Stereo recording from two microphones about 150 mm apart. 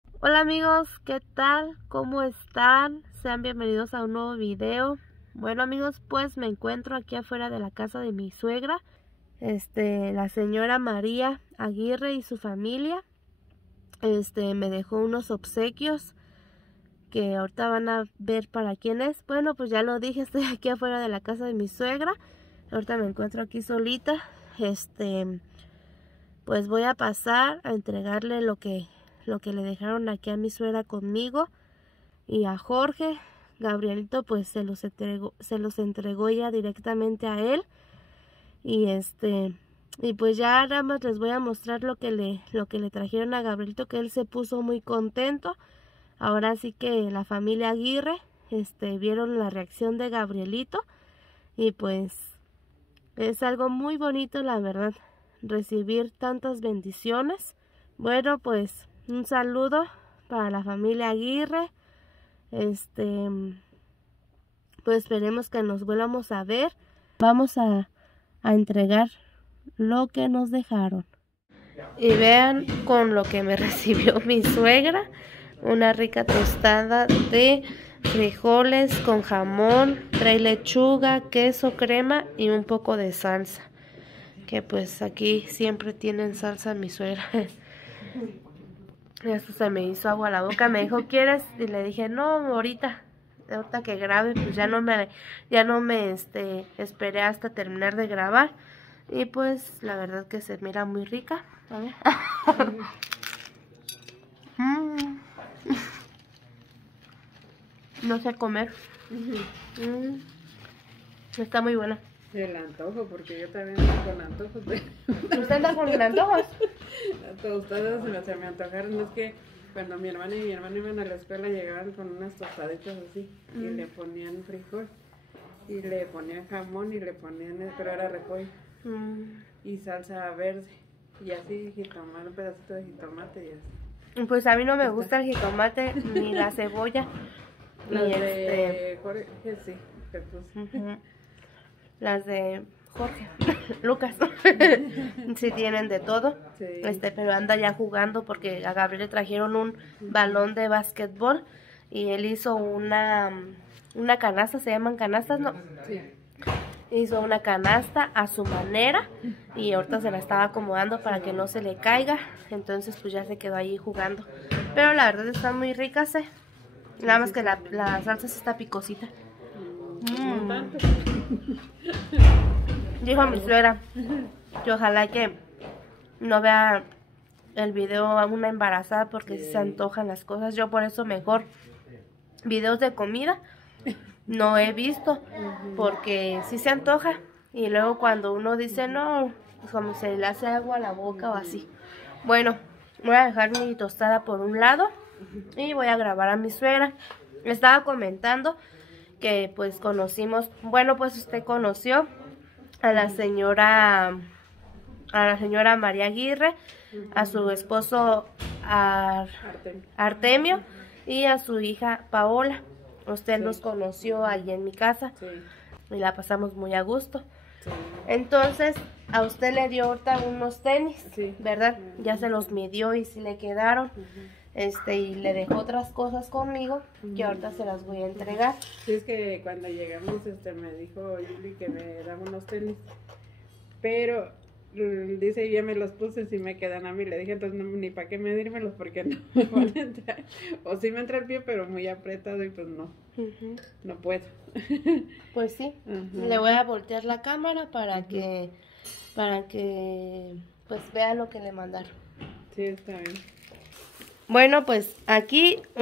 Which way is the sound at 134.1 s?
10° left (ahead or behind).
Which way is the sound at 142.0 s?
10° left (ahead or behind).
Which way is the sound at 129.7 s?
25° right (ahead or behind).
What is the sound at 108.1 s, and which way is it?
A woman's voice, 15° right (ahead or behind).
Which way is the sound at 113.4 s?
20° right (ahead or behind).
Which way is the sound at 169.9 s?
Centre (ahead or behind).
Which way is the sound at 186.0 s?
Centre (ahead or behind).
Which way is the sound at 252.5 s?
20° right (ahead or behind).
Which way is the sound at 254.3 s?
15° right (ahead or behind).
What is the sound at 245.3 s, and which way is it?
A woman's voice, 25° left (ahead or behind).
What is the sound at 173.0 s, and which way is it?
Speech, 10° left (ahead or behind).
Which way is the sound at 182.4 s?
10° left (ahead or behind).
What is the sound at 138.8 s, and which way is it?
Speech, 25° right (ahead or behind).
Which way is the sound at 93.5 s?
15° right (ahead or behind).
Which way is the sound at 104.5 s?
15° right (ahead or behind).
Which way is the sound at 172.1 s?
35° right (ahead or behind).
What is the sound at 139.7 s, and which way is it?
A woman's voice, 25° right (ahead or behind).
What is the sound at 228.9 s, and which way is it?
Speech, 25° right (ahead or behind).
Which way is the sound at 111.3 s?
5° right (ahead or behind).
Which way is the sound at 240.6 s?
20° right (ahead or behind).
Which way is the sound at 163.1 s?
10° left (ahead or behind).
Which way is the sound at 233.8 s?
15° right (ahead or behind).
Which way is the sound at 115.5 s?
5° right (ahead or behind).